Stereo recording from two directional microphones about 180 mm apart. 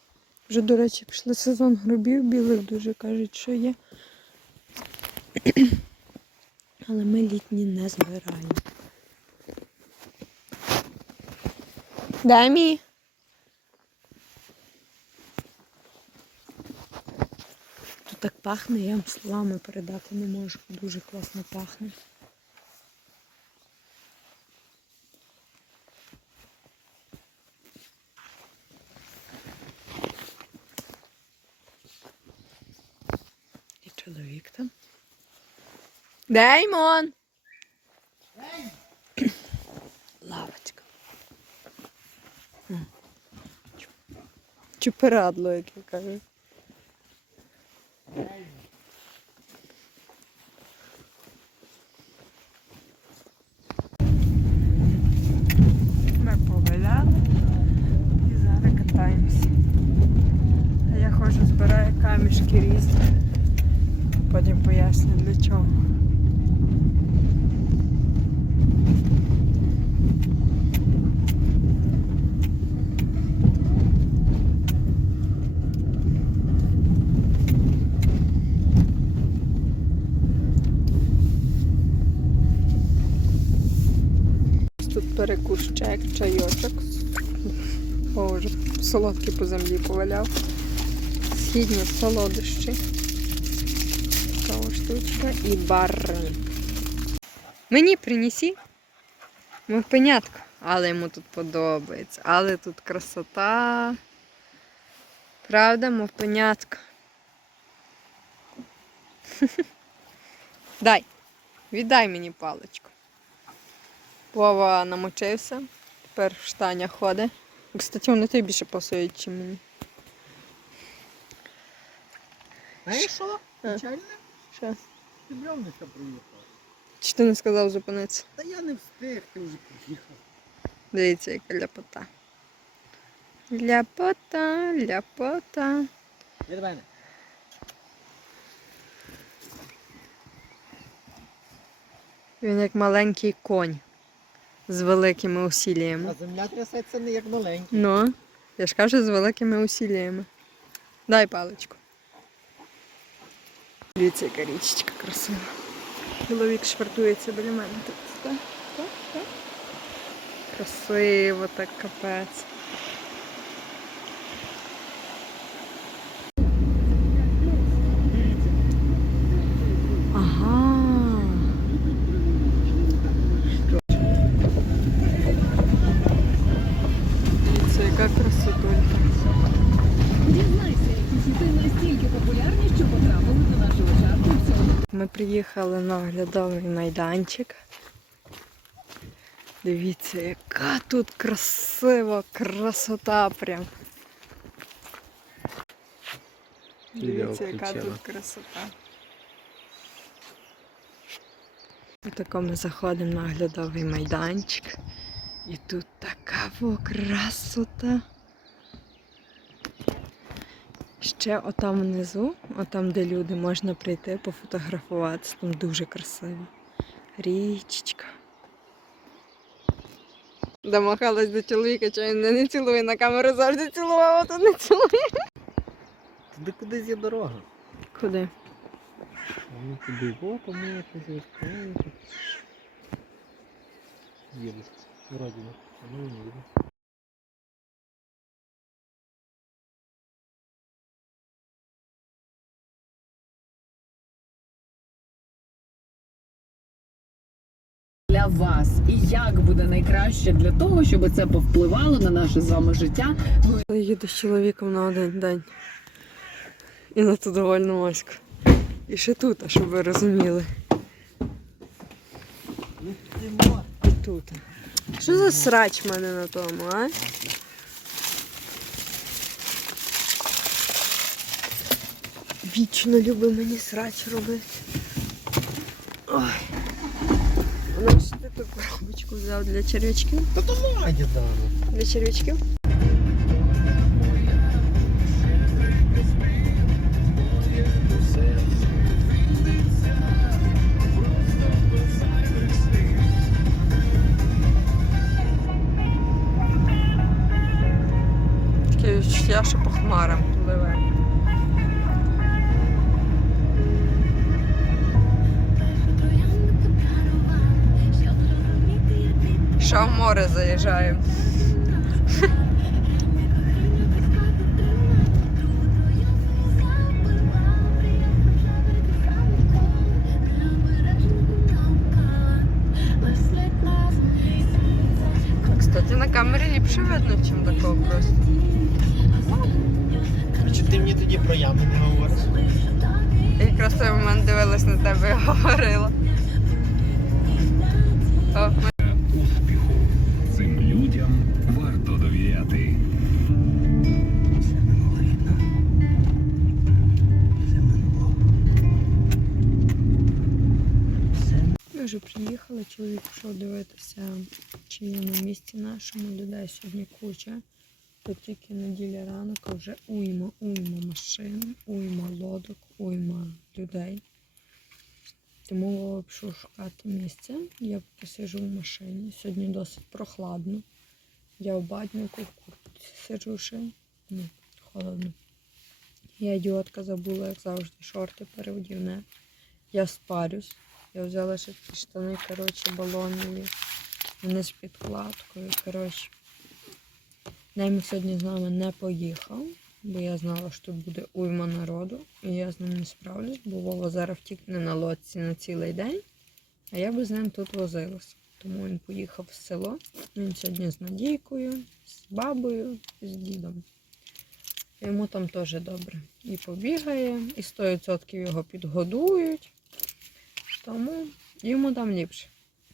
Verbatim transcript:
Вже, до речі, пішли сезон грибів білих, дуже кажуть, що є. Але ми літні не збираємо. Демі? Тут так пахне, я вам словами передати не можу. Дуже класно пахне. І чоловік там. Деймон! Лавочка. Чупирадло, як я кажу. Ми погуляли і зараз катаємося. А я ходжу, збираю камішки різні. Потім поясню для чого. Тут перекус, чек, чайочок. О, вже солодкий по землі поваляв. Східні солодощі. Така штучка і барні. Мені принесі. Мавпенятко. Але йому тут подобається. Але тут красота. Правда, мавпенятко? Дай. Віддай мені паличку. Вова намочився, тепер в штанях ходить. Кстати, вони тобі більше пасують, ніж мені. Знаєш що? Печальне? Що? Підйомника приїхав. Чи ти не сказав зупинитися? Та я не встиг, ти вже приїхав. Дивіться, яка ляпота. Ляпота, ляпота. Є до мене. Він як маленький конь. З великими усіллями. А земля трясеться не як маленький. Ну, я ж кажу, з великими усіллями. Дай паличку. Дивіться, яка річечка красива. Чоловік швартується біля мене. Так, так, так, так. Красиво, так капець. Ми приїхали на оглядовий майданчик. Дивіться, яка тут красива красота прям. Дивіться, яка тут красота. Отако ми заходимо на оглядовий майданчик. І тут така красота. Ще отам внизу, отам, де люди, можна прийти пофотографуватися, там дуже красиво. Річечка. Домахалась до чоловіка, що він не цілує, на камеру завжди цілував, а тут не цілує. Туди кудись є дорога. Куди? Вони туди, о, помитися, помитися. Їдуть, вроді, а ну не їдуть. Для вас і як буде найкраще для того, щоб це повпливало на наше з вами життя. Я їду з чоловіком на один день і на ту довольну Моську. І ще тут, щоб ви розуміли. І тут. Що за срач в мене на тому, а? Вічно любить мені срач робити. Ой. Знаєш, ти ту коробочку взяв для черв'ячків? Та то має, да. Для черв'ячків? Таке відчуття, що по хмарам пливе. Що в море заїжджаємо. Кстати, на камері ліпше видно, ніж такого просто. А чому ти мені тоді про ями не говориш? Я якраз в той момент дивилась на тебе і говорила. О, цим людям варто довіряти. Ми вже приїхали, чоловік пішов дивитися, чи є на місці нашому. Людей сьогодні куча. Тут тільки неділя ранок, а вже уйма, уйма машин, уйма лодок, уйма людей. Тому Вова пішов шукати місце. Я поки сиджу в машині. Сьогодні досить прохладно. Я в батнику, в куртці сиджу ще. Ні, холодно. Я, ідіотка, забула, як завжди, шорти переодівне. Я спарюсь. Я взяла ще ті штани, коротше, балонові. Вони з підкладкою, коротше. Наймик сьогодні з нами не поїхав, бо я знала, що тут буде уйма народу, і я з ним не справлюсь, бо Вова зараз втікне на лодці на цілий день, а я би з ним тут возилася. Тому він поїхав в село. Він сьогодні з Надійкою, з бабою, з дідом. Йому там теж добре. І побігає, і сто відсотків його підгодують, тому йому там ліпше.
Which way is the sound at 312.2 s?
Centre (ahead or behind).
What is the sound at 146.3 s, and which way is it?
Speech, 75° right (ahead or behind).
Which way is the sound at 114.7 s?
5° right (ahead or behind).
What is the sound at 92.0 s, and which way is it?
Speech, 5° right (ahead or behind).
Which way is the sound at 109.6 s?
Centre (ahead or behind).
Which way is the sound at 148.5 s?
10° left (ahead or behind).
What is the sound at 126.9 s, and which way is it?
Speech, 15° right (ahead or behind).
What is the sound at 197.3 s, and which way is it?
Speech, centre (ahead or behind).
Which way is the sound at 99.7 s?
5° left (ahead or behind).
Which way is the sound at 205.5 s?
5° left (ahead or behind).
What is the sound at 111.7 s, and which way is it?
Speech, 5° right (ahead or behind).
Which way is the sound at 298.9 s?
Centre (ahead or behind).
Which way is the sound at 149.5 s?
20° left (ahead or behind).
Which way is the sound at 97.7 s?
Centre (ahead or behind).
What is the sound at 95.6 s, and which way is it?
Speech, 30° right (ahead or behind).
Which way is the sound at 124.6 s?
35° right (ahead or behind).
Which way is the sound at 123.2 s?
20° right (ahead or behind).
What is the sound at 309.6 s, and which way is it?
Speech, centre (ahead or behind).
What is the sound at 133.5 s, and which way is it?
Speech, centre (ahead or behind).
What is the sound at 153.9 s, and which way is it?
Speech, 5° right (ahead or behind).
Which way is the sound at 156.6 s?
5° right (ahead or behind).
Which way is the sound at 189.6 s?
5° right (ahead or behind).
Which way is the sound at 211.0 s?
5° left (ahead or behind).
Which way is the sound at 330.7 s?
55° left (ahead or behind).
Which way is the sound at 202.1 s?
Centre (ahead or behind).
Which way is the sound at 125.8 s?
40° right (ahead or behind).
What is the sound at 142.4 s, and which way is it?
Speech, 5° left (ahead or behind).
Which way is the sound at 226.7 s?
25° right (ahead or behind).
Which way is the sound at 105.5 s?
Centre (ahead or behind).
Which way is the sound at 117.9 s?
15° right (ahead or behind).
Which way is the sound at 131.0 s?
Centre (ahead or behind).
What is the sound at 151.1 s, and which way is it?
Speech, 15° right (ahead or behind).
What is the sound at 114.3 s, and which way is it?
Speech, 10° right (ahead or behind).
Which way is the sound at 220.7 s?
Centre (ahead or behind).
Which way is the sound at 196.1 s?
Centre (ahead or behind).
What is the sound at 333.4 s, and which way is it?
Speech, centre (ahead or behind).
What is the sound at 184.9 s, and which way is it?
Speech, 5° right (ahead or behind).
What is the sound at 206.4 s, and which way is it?
Speech, centre (ahead or behind).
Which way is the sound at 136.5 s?
70° right (ahead or behind).